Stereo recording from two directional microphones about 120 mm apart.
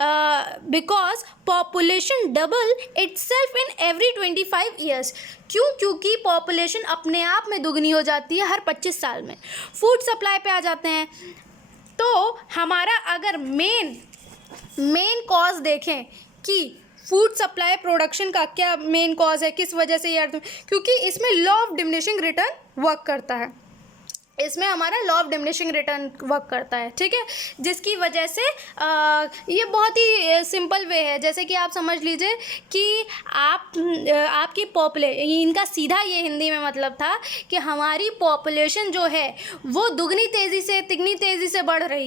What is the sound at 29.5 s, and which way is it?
A woman's voice, 40° right (ahead or behind).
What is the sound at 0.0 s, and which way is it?
A woman's voice, 50° right (ahead or behind).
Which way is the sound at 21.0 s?
35° right (ahead or behind).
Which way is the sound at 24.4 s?
35° right (ahead or behind).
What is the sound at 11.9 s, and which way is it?
A woman's voice, centre (ahead or behind).